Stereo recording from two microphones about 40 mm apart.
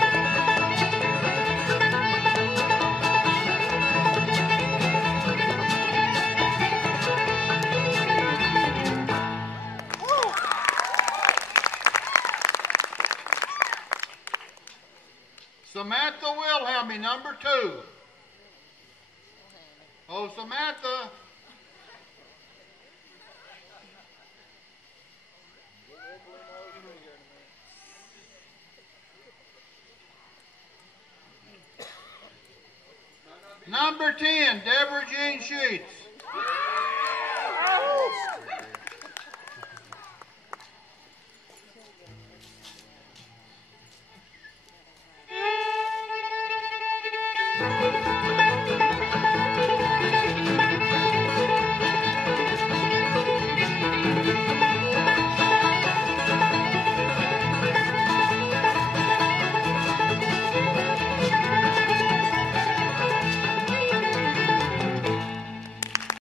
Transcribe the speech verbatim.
Samantha Wilhelmy, number two. Oh, Samantha. Number ten, Deborah Jean Sheets.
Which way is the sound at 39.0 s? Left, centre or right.
Left.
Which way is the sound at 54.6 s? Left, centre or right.
Left.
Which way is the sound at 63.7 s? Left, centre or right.
Left.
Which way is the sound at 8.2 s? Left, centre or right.
Centre.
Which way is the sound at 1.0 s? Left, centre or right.
Left.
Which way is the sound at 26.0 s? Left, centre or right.
Left.